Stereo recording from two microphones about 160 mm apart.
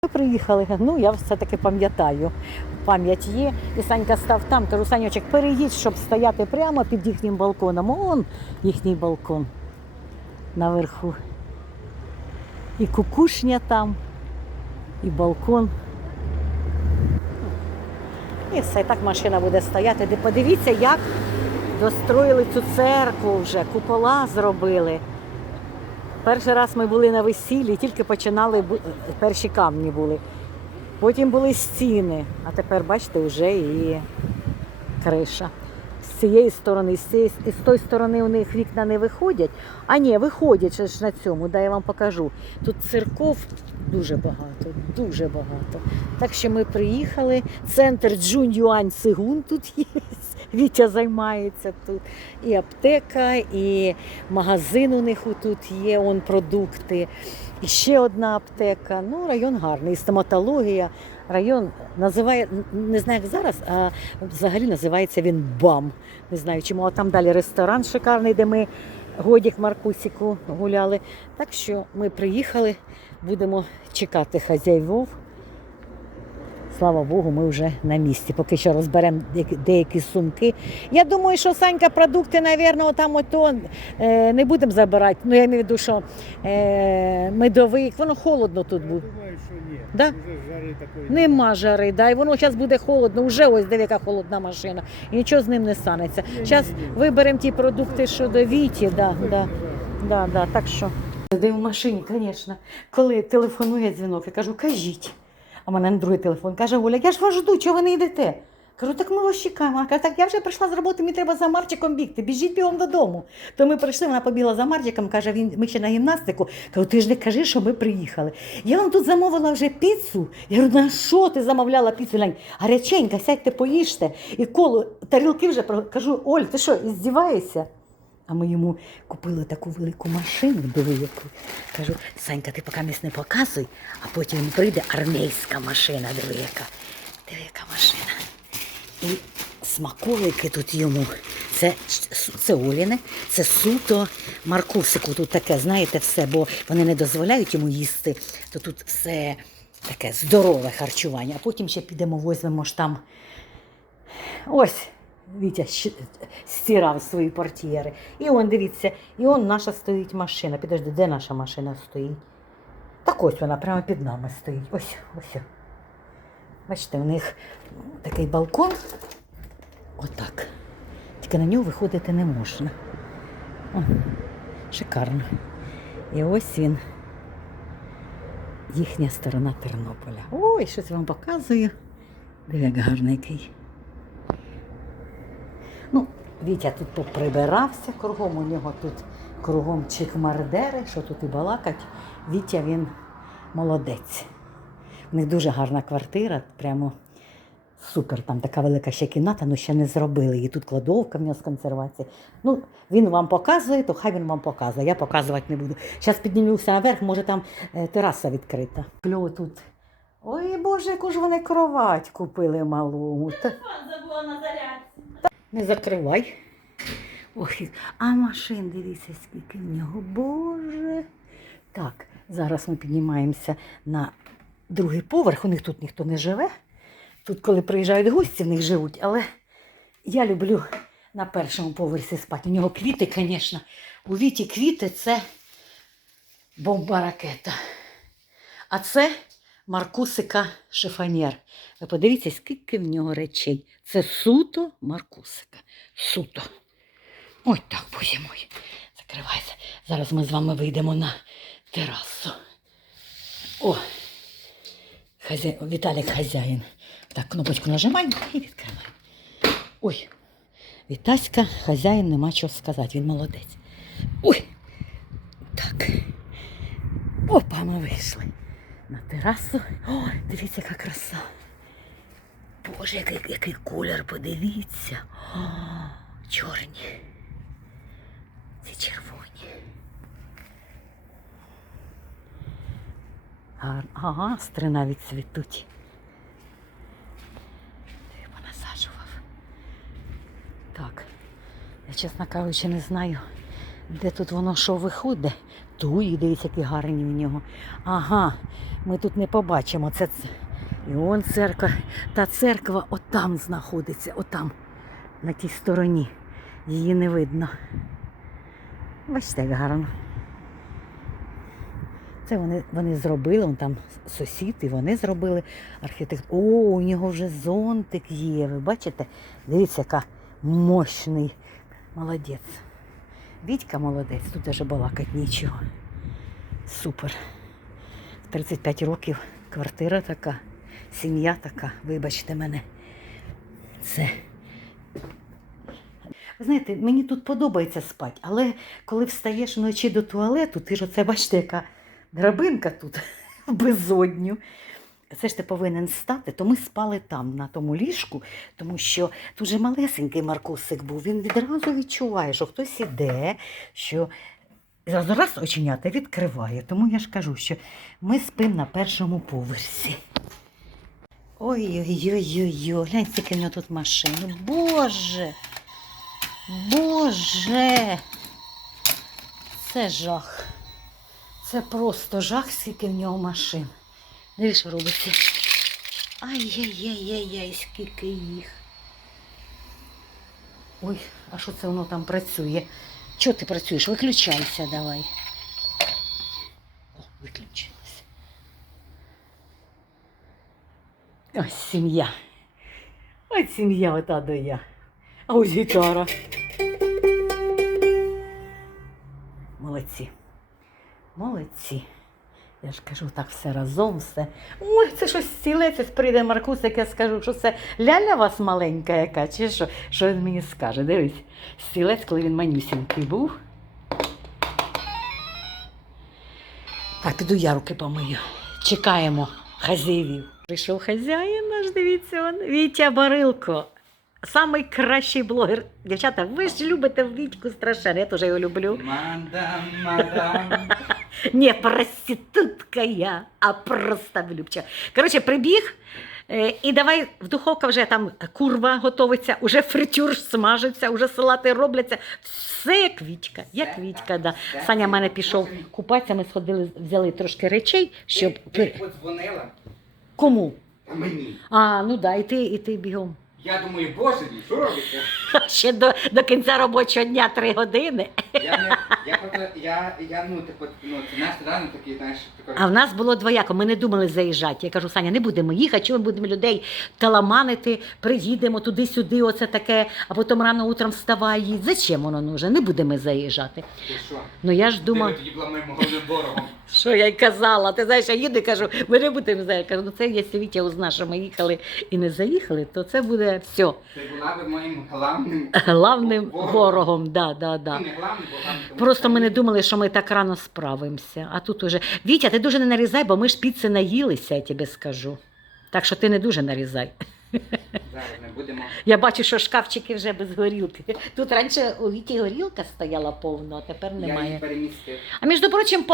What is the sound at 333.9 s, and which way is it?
Speech, 55° left (ahead or behind).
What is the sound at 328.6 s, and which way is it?
Speech, 45° left (ahead or behind).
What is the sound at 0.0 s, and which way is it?
Speech, 15° left (ahead or behind).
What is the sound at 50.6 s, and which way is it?
Speech, 15° left (ahead or behind).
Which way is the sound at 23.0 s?
40° left (ahead or behind).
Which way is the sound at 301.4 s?
25° left (ahead or behind).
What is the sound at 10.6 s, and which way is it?
Speech, 15° left (ahead or behind).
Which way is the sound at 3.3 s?
50° left (ahead or behind).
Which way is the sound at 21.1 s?
90° left.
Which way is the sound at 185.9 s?
40° left (ahead or behind).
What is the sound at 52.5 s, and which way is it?
Speech, 75° left (ahead or behind).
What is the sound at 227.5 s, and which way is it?
Speech, 35° left (ahead or behind).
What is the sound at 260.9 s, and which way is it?
A woman's voice, 25° left (ahead or behind).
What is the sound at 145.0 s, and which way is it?
Speech, 30° left (ahead or behind).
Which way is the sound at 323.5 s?
25° left (ahead or behind).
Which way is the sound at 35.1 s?
35° left (ahead or behind).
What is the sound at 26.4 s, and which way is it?
Speech, 40° left (ahead or behind).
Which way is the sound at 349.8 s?
30° left (ahead or behind).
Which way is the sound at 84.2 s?
70° left (ahead or behind).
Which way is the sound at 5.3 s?
25° left (ahead or behind).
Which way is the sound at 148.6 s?
5° left (ahead or behind).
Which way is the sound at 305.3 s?
5° left (ahead or behind).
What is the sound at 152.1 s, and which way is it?
Speech, 20° left (ahead or behind).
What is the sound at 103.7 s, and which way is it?
Speech, 30° left (ahead or behind).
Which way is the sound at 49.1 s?
25° left (ahead or behind).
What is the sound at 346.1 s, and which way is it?
Speech, 45° left (ahead or behind).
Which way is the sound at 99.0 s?
35° left (ahead or behind).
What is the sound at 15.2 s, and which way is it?
Speech, 10° left (ahead or behind).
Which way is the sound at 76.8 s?
5° left (ahead or behind).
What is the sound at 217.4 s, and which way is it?
Speech, 60° left (ahead or behind).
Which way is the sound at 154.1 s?
35° left (ahead or behind).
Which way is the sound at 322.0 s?
30° left (ahead or behind).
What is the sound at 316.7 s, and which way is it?
Speech, 45° left (ahead or behind).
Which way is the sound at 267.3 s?
55° left (ahead or behind).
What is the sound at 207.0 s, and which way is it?
Speech, 30° left (ahead or behind).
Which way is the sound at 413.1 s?
15° left (ahead or behind).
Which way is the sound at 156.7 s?
15° left (ahead or behind).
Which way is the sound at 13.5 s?
35° left (ahead or behind).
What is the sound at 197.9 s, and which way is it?
Speech, 20° left (ahead or behind).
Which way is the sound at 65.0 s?
60° left (ahead or behind).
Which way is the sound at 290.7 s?
30° left (ahead or behind).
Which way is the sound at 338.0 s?
25° left (ahead or behind).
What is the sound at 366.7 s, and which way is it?
Speech, centre (ahead or behind).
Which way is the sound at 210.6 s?
30° left (ahead or behind).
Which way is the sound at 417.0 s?
Centre (ahead or behind).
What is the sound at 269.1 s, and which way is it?
A woman's voice, 35° left (ahead or behind).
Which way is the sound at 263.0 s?
70° left (ahead or behind).